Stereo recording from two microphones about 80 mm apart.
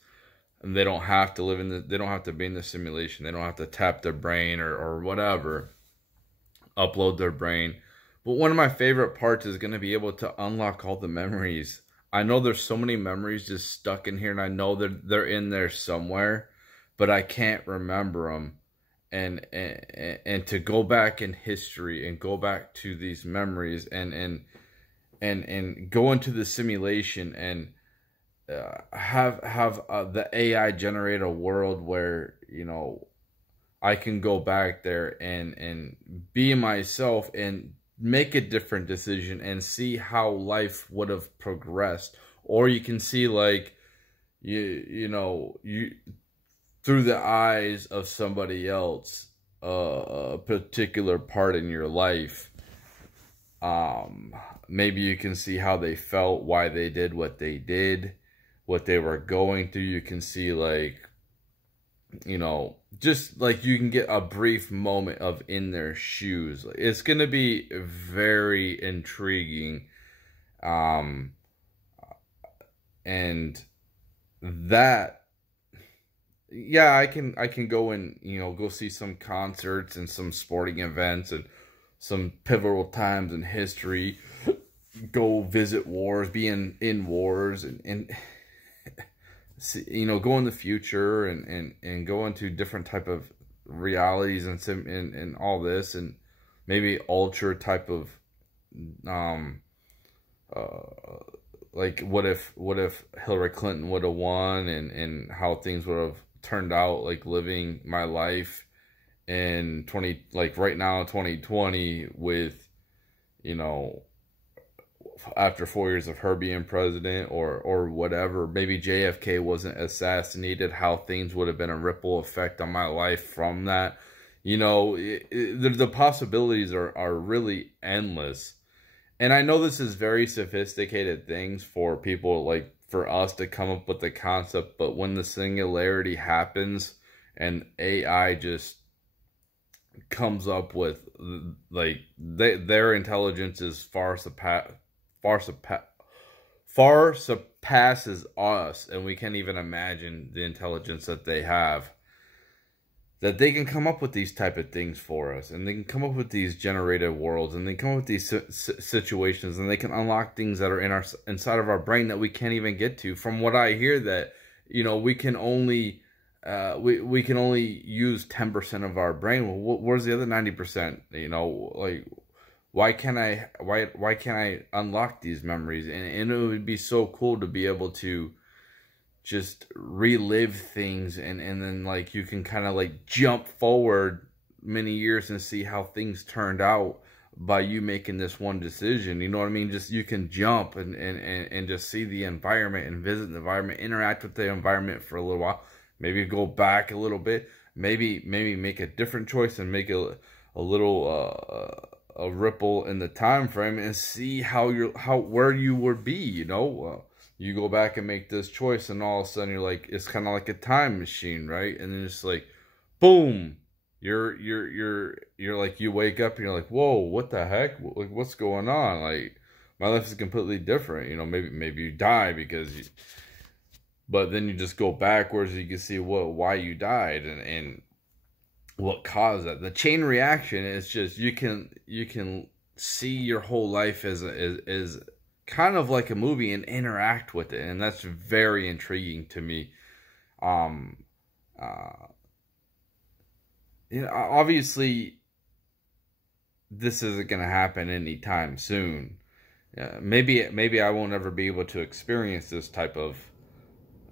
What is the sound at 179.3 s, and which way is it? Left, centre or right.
Speech, left.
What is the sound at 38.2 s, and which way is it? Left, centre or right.
Speech, left.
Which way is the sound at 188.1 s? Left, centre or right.
Centre.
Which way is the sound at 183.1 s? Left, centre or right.
Left.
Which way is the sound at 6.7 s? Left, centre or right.
Centre.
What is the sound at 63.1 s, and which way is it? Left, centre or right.
Speech, left.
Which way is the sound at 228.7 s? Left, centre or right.
Left.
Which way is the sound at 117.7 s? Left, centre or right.
Left.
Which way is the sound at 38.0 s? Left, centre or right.
Left.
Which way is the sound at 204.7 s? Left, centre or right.
Centre.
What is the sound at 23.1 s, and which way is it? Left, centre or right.
Speech, left.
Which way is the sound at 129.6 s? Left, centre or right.
Left.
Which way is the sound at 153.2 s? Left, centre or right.
Left.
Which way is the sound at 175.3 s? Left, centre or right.
Left.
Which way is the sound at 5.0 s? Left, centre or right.
Centre.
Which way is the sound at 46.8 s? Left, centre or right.
Left.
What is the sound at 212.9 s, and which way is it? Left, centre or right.
Speech, centre.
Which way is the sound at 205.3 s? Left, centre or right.
Left.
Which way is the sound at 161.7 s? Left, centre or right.
Left.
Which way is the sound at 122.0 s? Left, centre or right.
Left.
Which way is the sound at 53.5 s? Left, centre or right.
Left.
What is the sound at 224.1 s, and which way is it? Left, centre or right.
Speech, left.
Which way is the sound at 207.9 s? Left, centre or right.
Left.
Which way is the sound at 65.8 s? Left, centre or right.
Centre.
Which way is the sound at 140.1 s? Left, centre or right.
Left.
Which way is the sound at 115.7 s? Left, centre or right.
Left.